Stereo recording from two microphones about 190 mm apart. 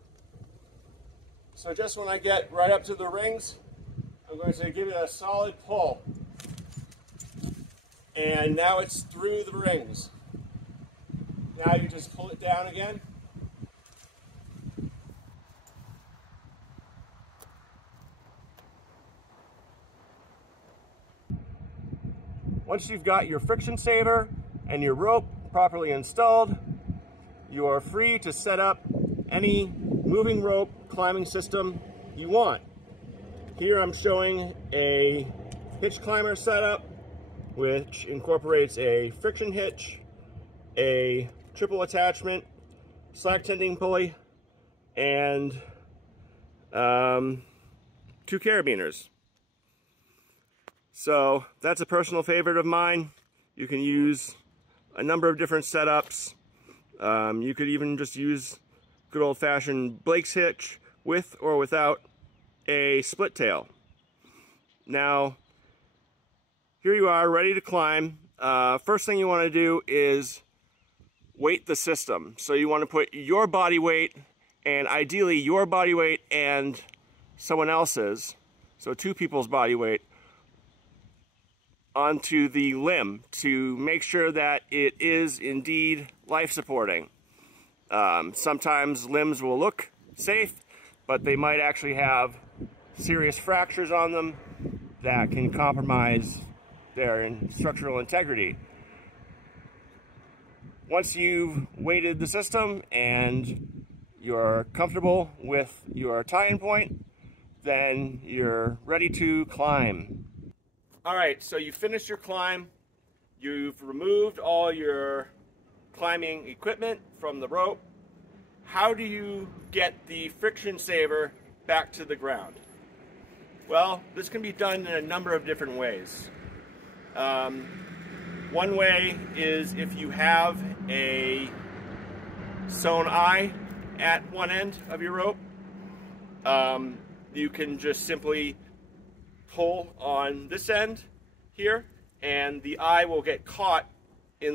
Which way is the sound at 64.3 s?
20° right (ahead or behind).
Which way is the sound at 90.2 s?
10° right (ahead or behind).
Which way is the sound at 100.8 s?
20° right (ahead or behind).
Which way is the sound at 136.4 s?
10° right (ahead or behind).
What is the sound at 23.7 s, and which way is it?
A man's voice, 10° right (ahead or behind).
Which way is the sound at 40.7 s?
20° right (ahead or behind).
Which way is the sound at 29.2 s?
15° right (ahead or behind).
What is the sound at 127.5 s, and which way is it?
Vehicle, 70° right (ahead or behind).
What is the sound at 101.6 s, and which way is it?
Speech, 10° right (ahead or behind).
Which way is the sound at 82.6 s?
10° right (ahead or behind).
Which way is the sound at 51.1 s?
20° right (ahead or behind).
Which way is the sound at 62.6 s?
20° right (ahead or behind).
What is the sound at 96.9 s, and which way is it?
Speech, 15° right (ahead or behind).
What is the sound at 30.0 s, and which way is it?
Speech, 20° right (ahead or behind).